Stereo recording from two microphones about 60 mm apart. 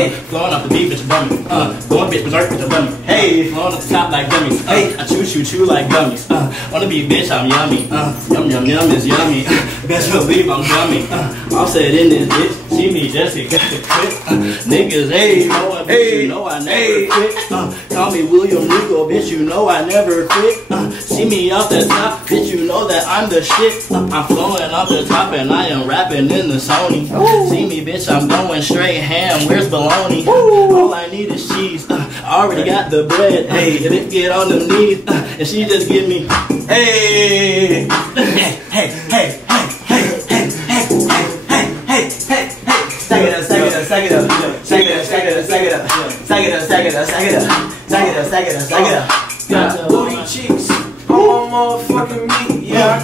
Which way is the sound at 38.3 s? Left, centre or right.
Right.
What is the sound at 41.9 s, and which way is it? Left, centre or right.
Music, centre.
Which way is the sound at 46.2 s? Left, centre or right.
Centre.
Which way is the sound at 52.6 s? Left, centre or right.
Centre.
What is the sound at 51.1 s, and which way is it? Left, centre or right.
Music, centre.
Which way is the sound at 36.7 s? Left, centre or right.
Right.